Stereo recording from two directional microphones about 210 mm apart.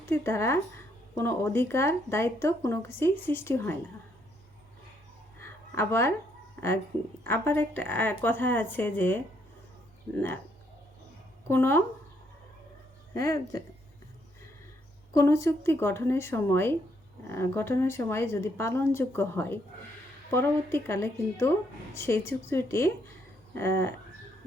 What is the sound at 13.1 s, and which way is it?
A woman's voice, 15° left (ahead or behind).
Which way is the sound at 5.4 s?
10° left (ahead or behind).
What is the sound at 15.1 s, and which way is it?
A woman's voice, 15° left (ahead or behind).